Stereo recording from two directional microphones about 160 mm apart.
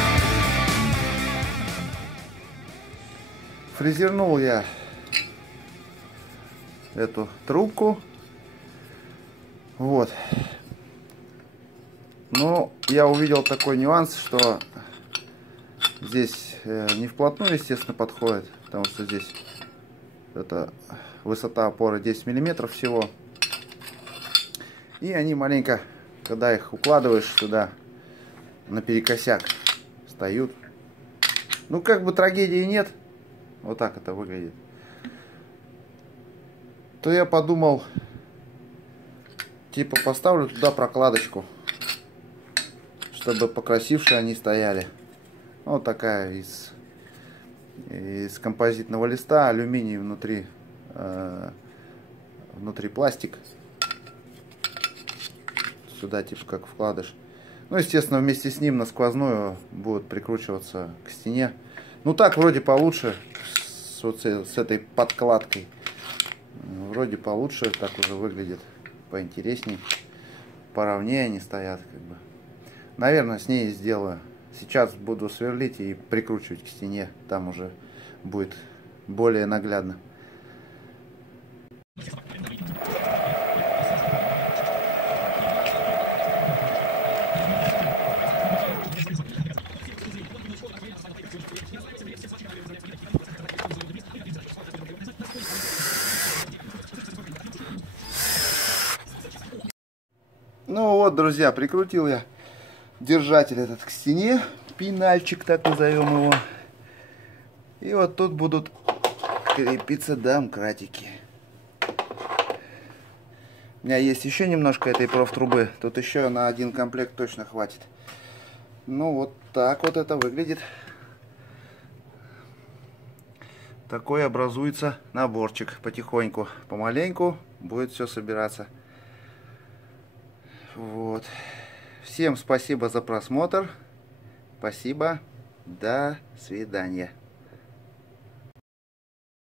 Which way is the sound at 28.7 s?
25° right (ahead or behind).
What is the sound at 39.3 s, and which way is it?
Speech, 25° right (ahead or behind).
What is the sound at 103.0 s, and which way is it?
Speech, 30° right (ahead or behind).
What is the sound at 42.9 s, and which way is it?
Cutlery, 30° right (ahead or behind).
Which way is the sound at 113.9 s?
40° right (ahead or behind).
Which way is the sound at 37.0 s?
25° right (ahead or behind).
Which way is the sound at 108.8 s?
15° right (ahead or behind).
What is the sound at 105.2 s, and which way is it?
Speech, 60° right (ahead or behind).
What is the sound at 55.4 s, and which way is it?
Speech, 30° right (ahead or behind).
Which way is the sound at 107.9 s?
70° right (ahead or behind).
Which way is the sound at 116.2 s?
35° right (ahead or behind).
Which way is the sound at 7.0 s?
20° right (ahead or behind).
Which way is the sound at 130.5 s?
Centre (ahead or behind).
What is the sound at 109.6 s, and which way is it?
Speech, 60° right (ahead or behind).